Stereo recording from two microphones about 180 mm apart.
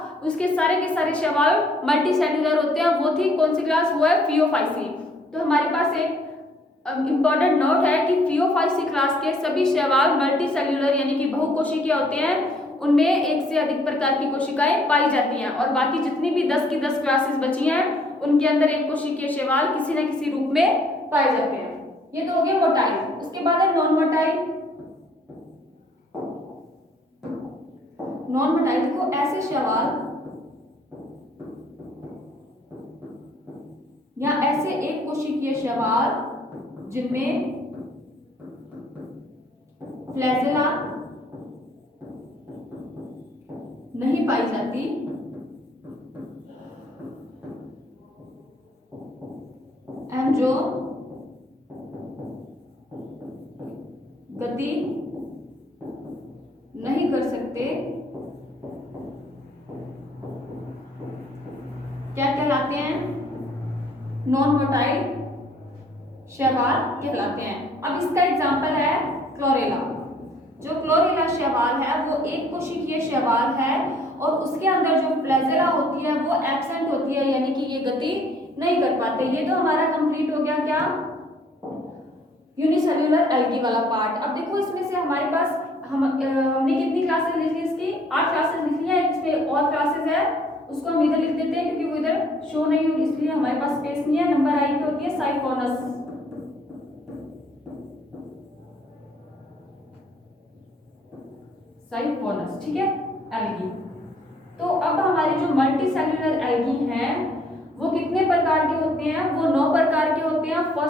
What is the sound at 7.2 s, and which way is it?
A woman's voice, 5° left (ahead or behind).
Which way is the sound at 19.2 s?
10° left (ahead or behind).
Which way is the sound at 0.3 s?
5° left (ahead or behind).